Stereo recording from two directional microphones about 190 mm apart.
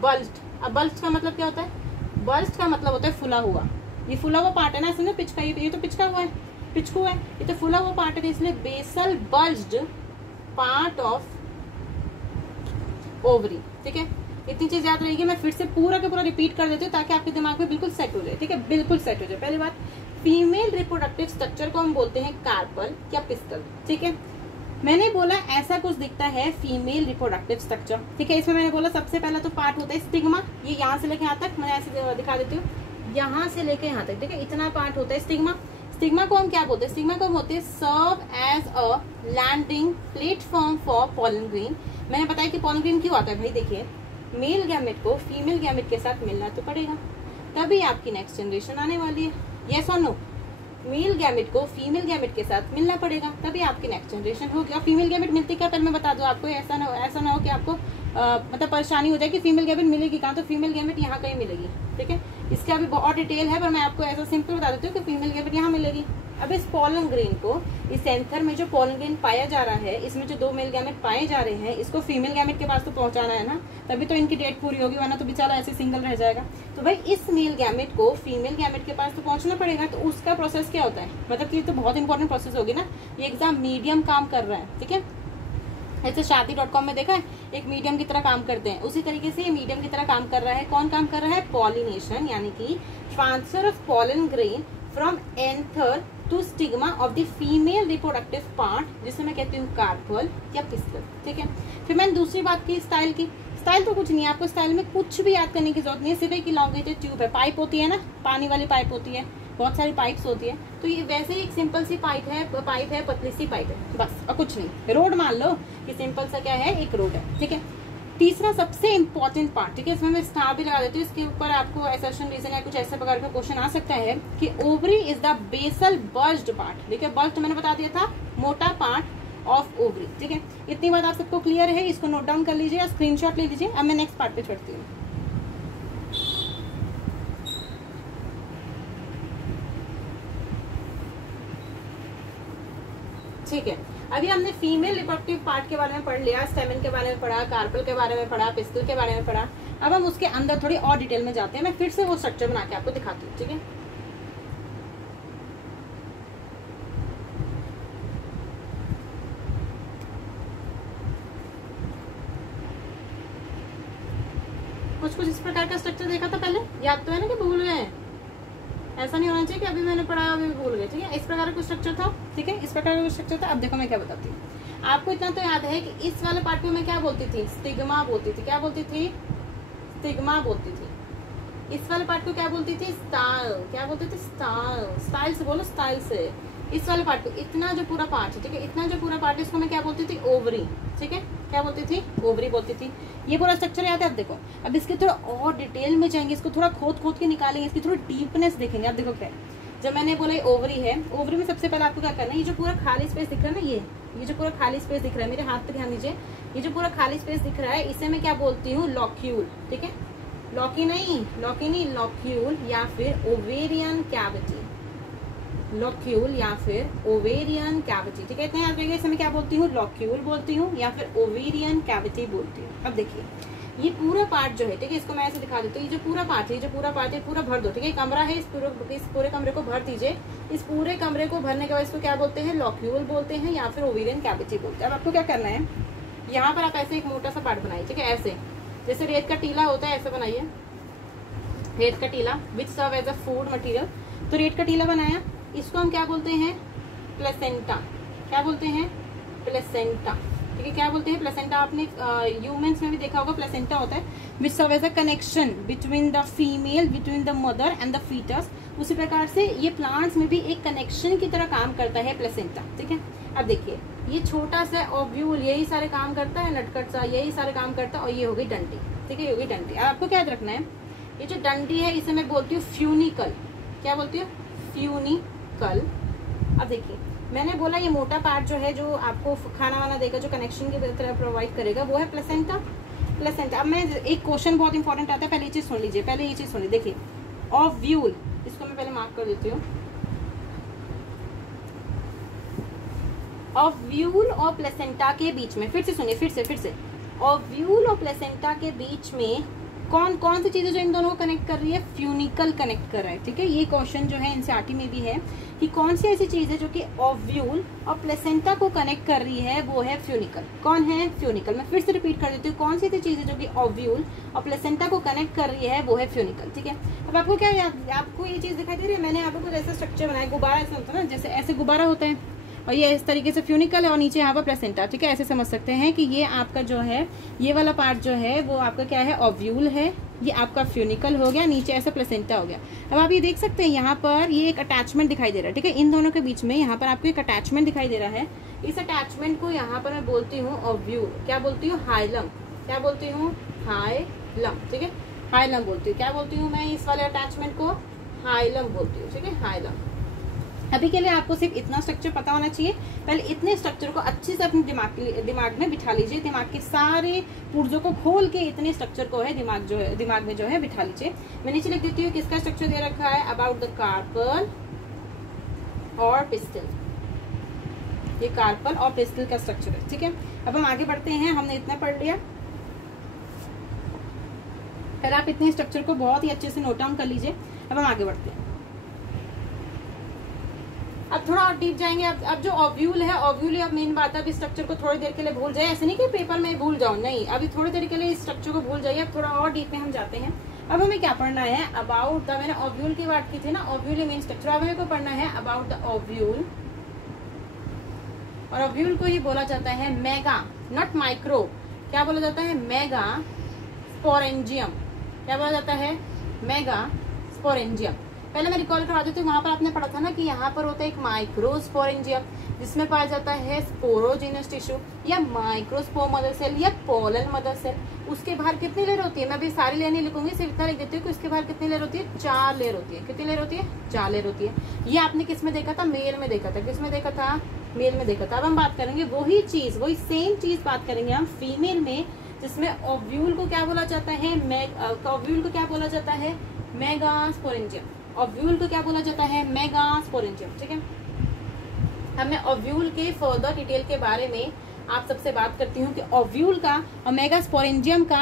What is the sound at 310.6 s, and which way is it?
A woman's voice, 25° left (ahead or behind).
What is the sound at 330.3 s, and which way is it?
A woman's voice, 35° left (ahead or behind).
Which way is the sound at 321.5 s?
35° left (ahead or behind).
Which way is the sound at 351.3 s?
35° left (ahead or behind).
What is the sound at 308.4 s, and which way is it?
A woman's voice, 35° left (ahead or behind).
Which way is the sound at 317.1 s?
45° left (ahead or behind).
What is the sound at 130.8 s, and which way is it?
A woman's voice, 40° left (ahead or behind).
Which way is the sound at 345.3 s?
40° left (ahead or behind).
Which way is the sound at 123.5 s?
35° left (ahead or behind).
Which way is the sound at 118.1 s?
30° left (ahead or behind).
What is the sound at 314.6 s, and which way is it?
A woman's voice, 30° left (ahead or behind).